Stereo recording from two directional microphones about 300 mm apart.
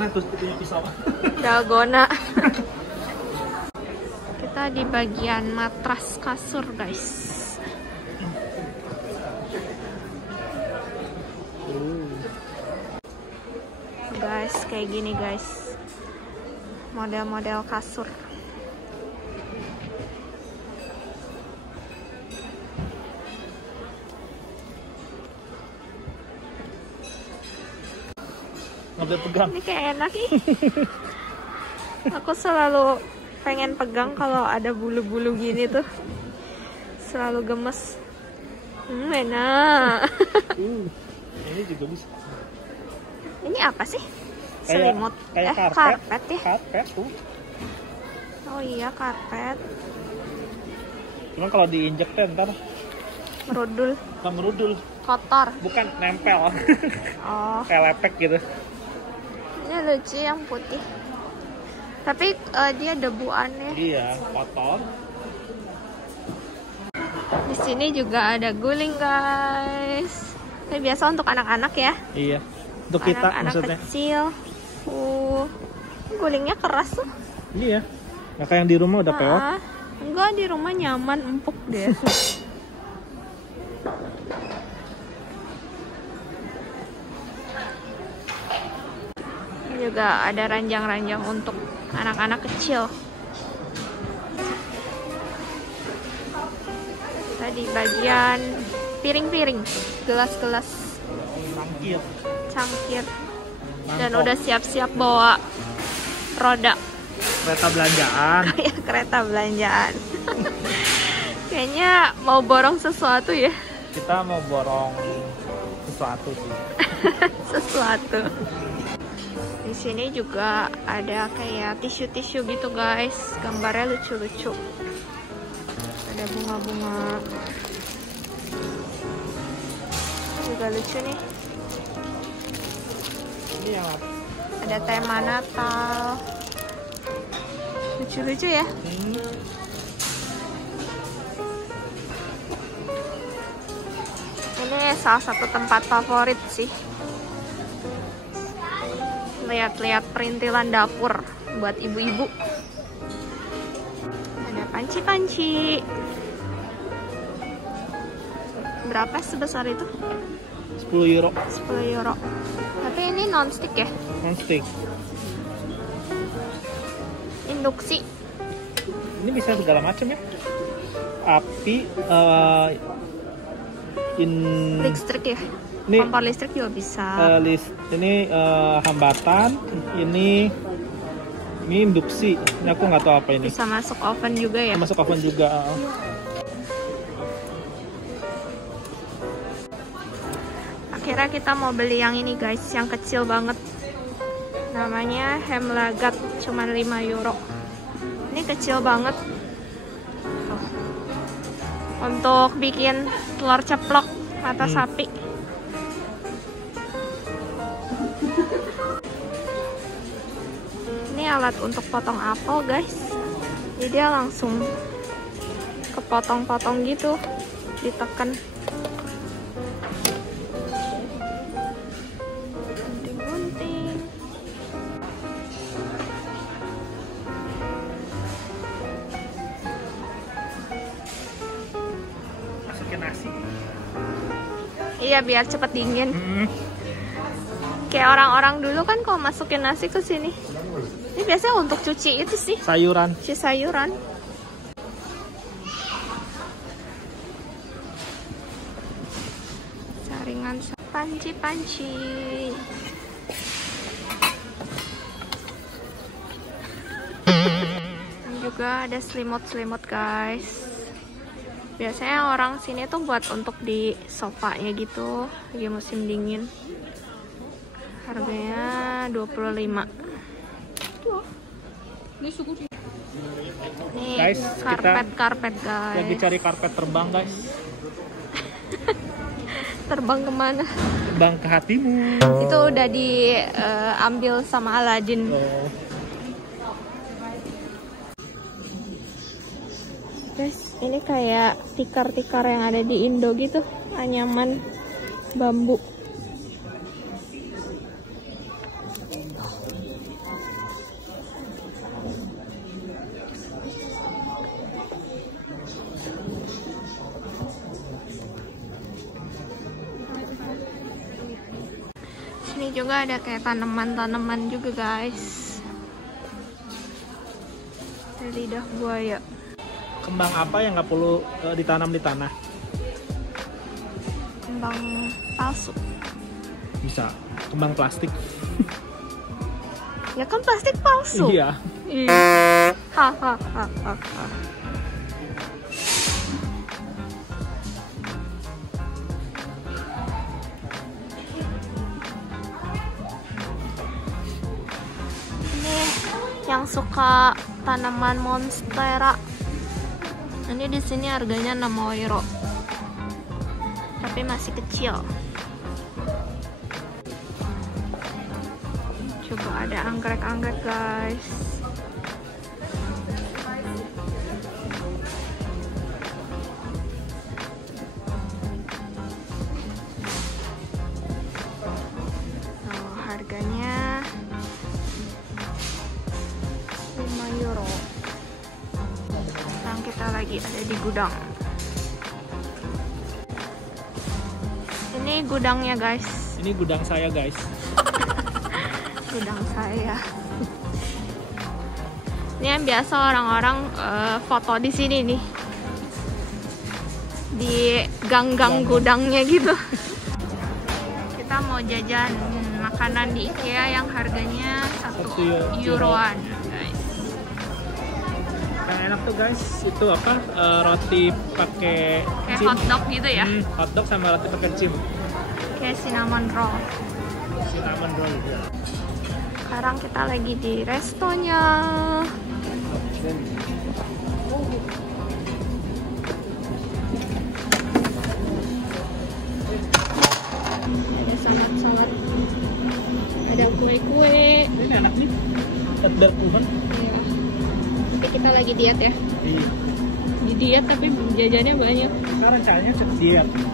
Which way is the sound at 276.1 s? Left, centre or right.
Right.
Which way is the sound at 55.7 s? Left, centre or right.
Right.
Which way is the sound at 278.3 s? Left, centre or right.
Centre.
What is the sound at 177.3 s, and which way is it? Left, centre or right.
Speech, right.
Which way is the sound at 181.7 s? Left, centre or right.
Right.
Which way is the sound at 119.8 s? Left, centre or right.
Centre.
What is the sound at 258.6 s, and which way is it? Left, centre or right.
A woman's voice, centre.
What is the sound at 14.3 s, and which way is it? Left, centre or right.
Speech, centre.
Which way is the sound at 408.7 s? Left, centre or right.
Centre.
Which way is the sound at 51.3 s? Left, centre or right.
Right.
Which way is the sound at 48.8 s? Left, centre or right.
Centre.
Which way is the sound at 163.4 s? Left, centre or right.
Centre.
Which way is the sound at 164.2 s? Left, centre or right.
Right.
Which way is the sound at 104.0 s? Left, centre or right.
Centre.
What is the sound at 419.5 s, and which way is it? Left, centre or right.
A woman's voice, centre.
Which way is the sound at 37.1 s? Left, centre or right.
Centre.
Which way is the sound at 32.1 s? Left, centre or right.
Centre.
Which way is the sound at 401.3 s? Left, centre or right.
Centre.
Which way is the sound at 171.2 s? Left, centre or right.
Right.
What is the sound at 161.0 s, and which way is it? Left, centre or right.
Speech, right.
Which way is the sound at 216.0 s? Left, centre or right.
Centre.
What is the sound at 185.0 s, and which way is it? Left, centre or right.
Speech, right.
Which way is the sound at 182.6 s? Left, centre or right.
Right.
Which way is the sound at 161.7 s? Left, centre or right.
Centre.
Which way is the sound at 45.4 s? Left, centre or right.
Right.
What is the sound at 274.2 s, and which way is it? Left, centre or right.
Speech, right.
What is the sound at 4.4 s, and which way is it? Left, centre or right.
A woman's voice, centre.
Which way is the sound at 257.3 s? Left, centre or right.
Centre.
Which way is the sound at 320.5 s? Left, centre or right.
Centre.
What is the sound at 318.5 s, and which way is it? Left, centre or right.
A woman's voice, centre.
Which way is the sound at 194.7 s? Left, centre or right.
Centre.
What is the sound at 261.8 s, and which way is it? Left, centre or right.
A woman's voice, centre.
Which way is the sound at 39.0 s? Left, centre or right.
Centre.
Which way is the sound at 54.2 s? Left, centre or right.
Right.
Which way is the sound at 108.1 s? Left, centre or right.
Centre.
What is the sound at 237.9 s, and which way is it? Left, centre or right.
A woman's voice, centre.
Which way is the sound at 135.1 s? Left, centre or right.
Centre.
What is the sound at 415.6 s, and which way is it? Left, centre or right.
A woman's voice, centre.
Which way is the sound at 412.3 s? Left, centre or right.
Centre.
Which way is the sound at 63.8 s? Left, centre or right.
Right.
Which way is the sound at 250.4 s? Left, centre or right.
Centre.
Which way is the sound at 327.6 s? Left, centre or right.
Centre.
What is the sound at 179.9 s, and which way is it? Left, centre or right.
Speech, right.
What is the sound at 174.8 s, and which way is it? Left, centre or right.
A woman's voice, centre.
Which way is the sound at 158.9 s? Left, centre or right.
Centre.